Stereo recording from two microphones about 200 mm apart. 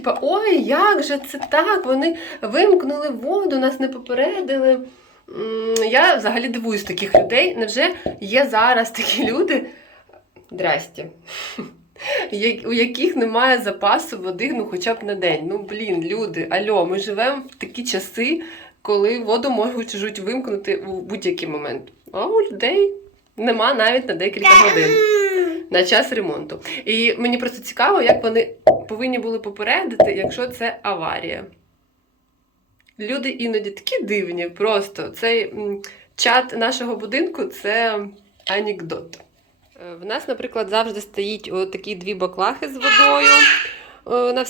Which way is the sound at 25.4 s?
20° left (ahead or behind).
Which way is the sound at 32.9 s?
10° left (ahead or behind).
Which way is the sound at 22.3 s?
10° left (ahead or behind).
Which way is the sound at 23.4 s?
10° left (ahead or behind).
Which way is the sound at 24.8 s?
30° left (ahead or behind).